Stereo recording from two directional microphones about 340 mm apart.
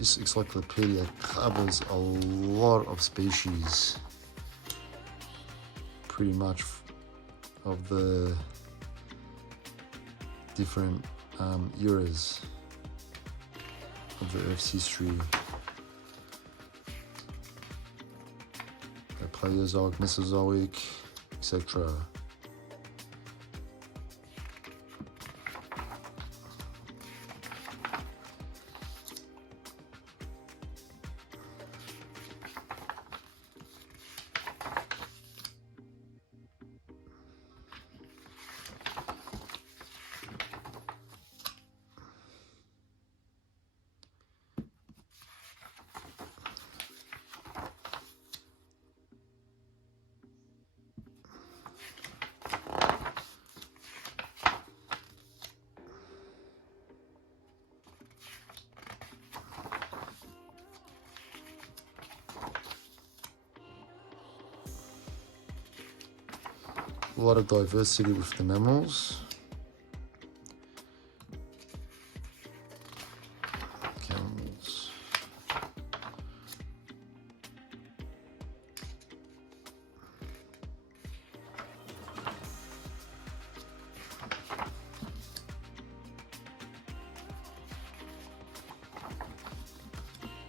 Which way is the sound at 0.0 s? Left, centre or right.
Centre.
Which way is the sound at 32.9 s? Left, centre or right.
Centre.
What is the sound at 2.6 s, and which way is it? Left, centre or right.
Speech, centre.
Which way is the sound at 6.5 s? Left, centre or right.
Centre.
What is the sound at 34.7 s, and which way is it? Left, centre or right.
Music, centre.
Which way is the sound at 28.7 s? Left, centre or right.
Centre.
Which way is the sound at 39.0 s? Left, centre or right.
Centre.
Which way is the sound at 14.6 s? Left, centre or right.
Centre.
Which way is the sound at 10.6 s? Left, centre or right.
Centre.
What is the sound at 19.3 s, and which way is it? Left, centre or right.
Speech, centre.